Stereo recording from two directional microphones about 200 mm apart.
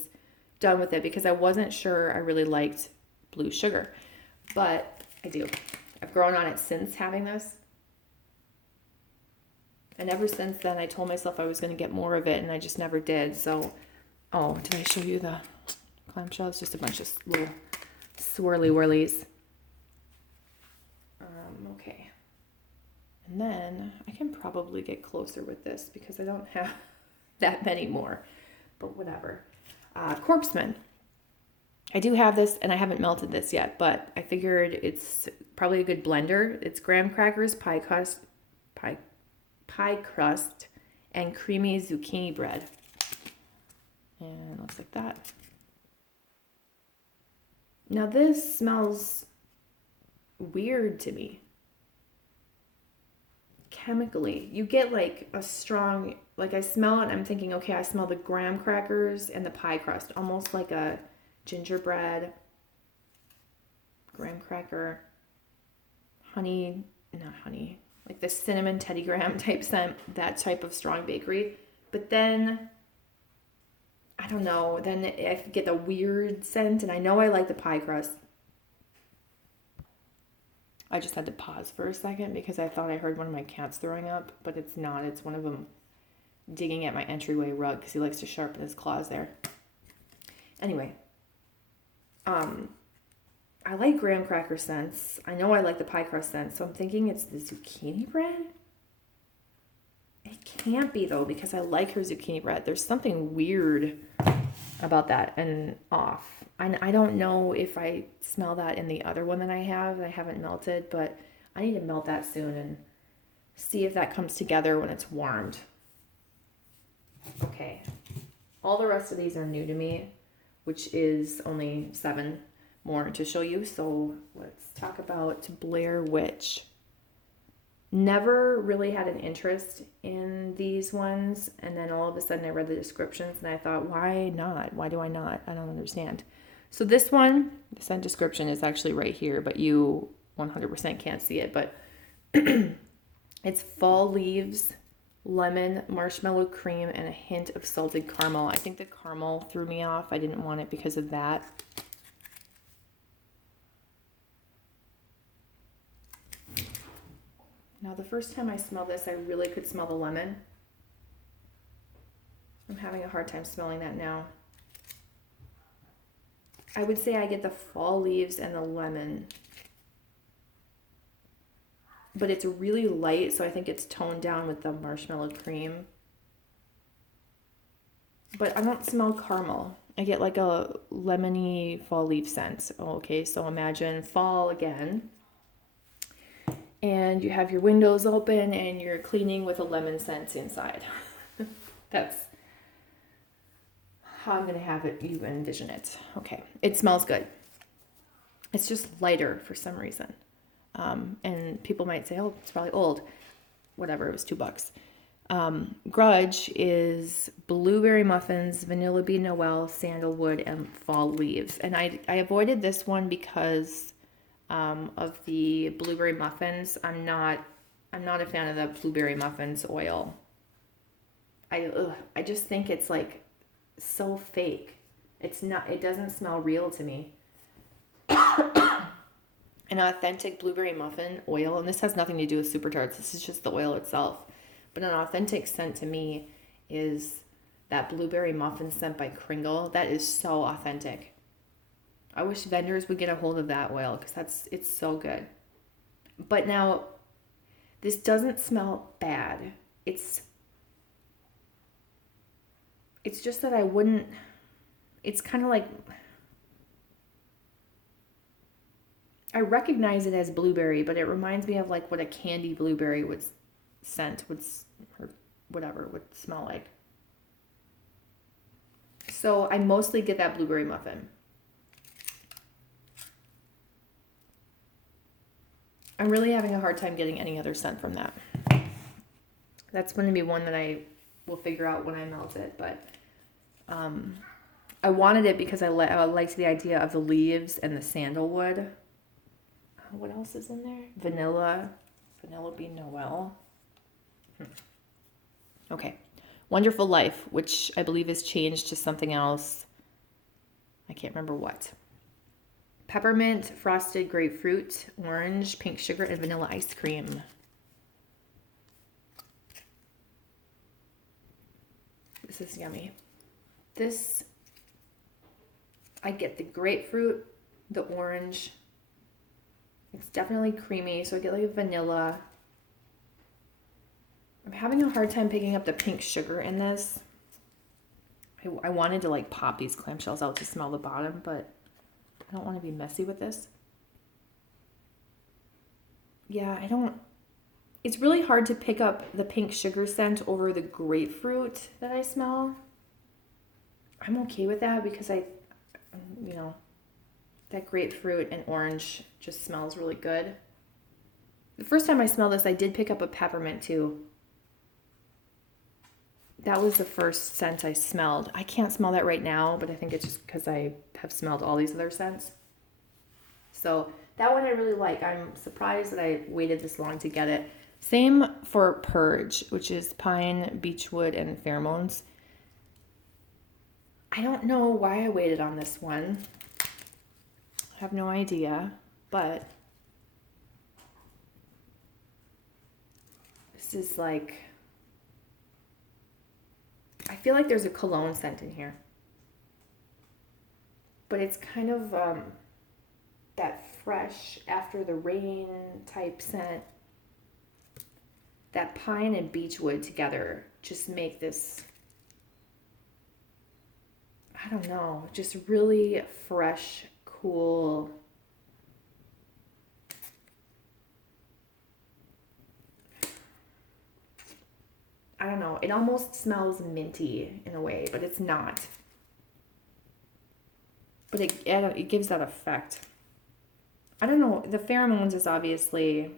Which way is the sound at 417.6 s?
45° left (ahead or behind).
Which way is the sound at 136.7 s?
45° left (ahead or behind).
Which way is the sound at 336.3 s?
30° left (ahead or behind).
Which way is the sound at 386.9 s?
50° left (ahead or behind).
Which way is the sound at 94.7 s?
40° left (ahead or behind).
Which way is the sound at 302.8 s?
50° left (ahead or behind).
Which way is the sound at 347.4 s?
40° left (ahead or behind).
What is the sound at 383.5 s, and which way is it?
Speech, 45° left (ahead or behind).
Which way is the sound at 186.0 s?
45° left (ahead or behind).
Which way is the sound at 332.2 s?
25° left (ahead or behind).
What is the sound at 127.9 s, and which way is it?
Speech, 35° left (ahead or behind).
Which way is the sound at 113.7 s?
45° left (ahead or behind).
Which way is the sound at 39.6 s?
45° left (ahead or behind).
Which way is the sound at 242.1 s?
45° left (ahead or behind).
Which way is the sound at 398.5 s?
45° left (ahead or behind).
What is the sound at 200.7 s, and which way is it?
Speech, 30° left (ahead or behind).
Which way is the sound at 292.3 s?
35° left (ahead or behind).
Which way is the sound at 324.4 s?
45° left (ahead or behind).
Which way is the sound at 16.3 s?
30° left (ahead or behind).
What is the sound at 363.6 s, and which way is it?
Speech, 50° left (ahead or behind).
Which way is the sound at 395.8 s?
50° left (ahead or behind).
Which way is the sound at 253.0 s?
50° left (ahead or behind).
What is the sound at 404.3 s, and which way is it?
Speech, 50° left (ahead or behind).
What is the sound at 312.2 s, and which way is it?
A woman's voice, 45° left (ahead or behind).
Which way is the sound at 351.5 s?
45° left (ahead or behind).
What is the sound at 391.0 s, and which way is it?
A woman's voice, 45° left (ahead or behind).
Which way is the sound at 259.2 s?
50° left (ahead or behind).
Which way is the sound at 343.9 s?
40° left (ahead or behind).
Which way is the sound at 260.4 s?
50° left (ahead or behind).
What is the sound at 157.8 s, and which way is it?
Speech, 35° left (ahead or behind).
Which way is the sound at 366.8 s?
45° left (ahead or behind).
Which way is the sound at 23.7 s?
30° left (ahead or behind).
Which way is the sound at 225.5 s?
50° left (ahead or behind).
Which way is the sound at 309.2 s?
20° left (ahead or behind).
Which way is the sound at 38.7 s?
45° left (ahead or behind).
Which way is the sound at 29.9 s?
45° left (ahead or behind).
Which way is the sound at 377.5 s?
30° left (ahead or behind).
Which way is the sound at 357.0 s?
45° left (ahead or behind).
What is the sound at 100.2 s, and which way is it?
Speech, 40° left (ahead or behind).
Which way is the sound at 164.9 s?
50° left (ahead or behind).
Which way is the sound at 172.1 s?
40° left (ahead or behind).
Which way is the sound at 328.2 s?
35° left (ahead or behind).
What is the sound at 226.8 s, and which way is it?
Speech, 50° left (ahead or behind).